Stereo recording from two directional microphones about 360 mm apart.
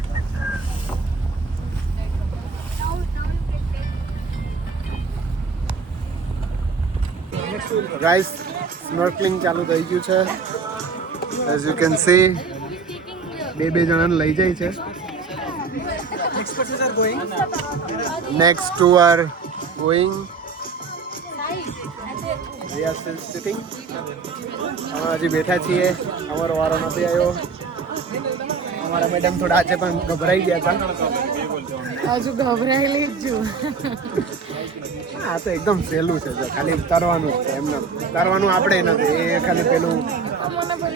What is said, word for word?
Guys snorkelling ચાલુ થઈ ગયું છે. એઝ યુ કેન સી બે બે જણાને લઈ જાય છે. Next to are going. We are still sitting. અમે હજી બેઠા છીએ. અમારો વારો નથી આવ્યો. અમારા મેડમ થોડા આજે પણ ગભરાઈ ગયા હતા. હજુ ગભરાયેલી જ છું. હા તો એકદમ સહેલું છે, ખાલી ઉતારવાનું છે. એમને ઉતારવાનું આપણે નથી, એ ખાલી પેલું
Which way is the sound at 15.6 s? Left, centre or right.
Left.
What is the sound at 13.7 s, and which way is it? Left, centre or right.
Speech, centre.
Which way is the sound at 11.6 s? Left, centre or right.
Centre.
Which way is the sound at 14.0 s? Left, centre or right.
Centre.